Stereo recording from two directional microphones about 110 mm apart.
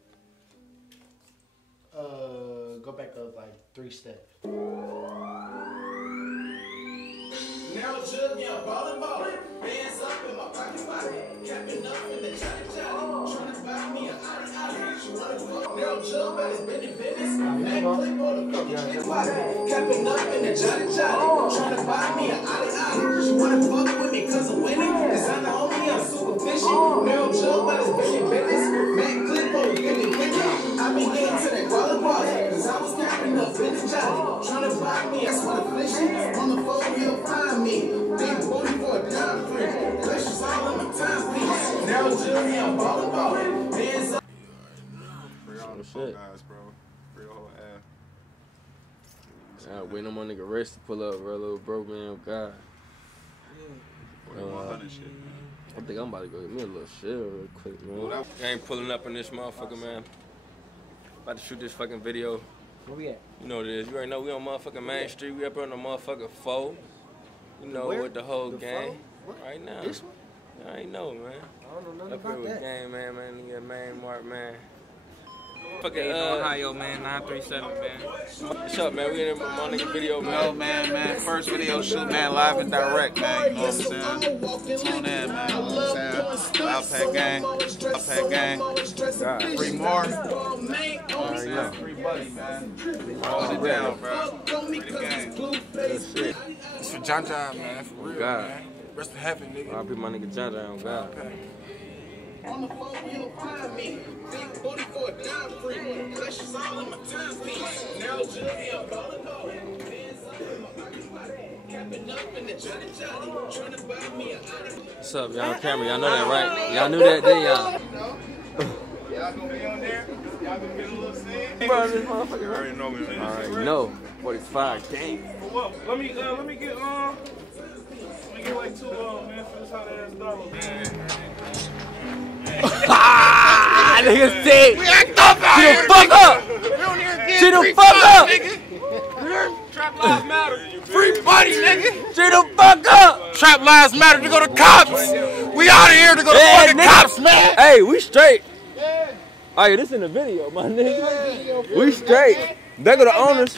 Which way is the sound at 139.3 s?
5° left (ahead or behind).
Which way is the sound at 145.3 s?
5° left (ahead or behind).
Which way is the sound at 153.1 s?
25° right (ahead or behind).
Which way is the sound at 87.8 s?
Centre (ahead or behind).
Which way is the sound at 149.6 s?
40° right (ahead or behind).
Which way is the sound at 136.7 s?
5° left (ahead or behind).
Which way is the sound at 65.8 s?
Centre (ahead or behind).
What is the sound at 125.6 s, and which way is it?
A man's voice, 10° left (ahead or behind).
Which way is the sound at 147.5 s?
10° right (ahead or behind).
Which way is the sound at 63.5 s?
Centre (ahead or behind).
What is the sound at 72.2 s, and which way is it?
Speech, 30° right (ahead or behind).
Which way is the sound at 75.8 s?
5° right (ahead or behind).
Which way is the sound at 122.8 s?
10° left (ahead or behind).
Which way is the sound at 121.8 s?
Centre (ahead or behind).